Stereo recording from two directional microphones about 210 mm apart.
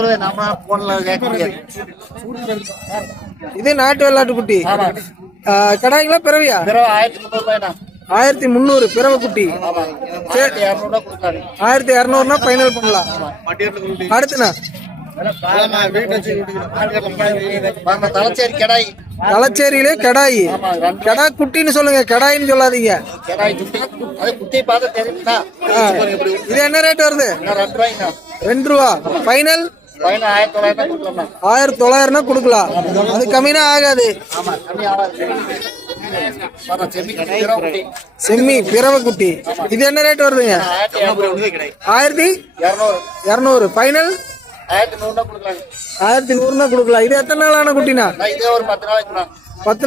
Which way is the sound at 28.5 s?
5° left (ahead or behind).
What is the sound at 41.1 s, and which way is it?
A man's voice, 55° right (ahead or behind).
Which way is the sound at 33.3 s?
Centre (ahead or behind).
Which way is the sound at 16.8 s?
60° right (ahead or behind).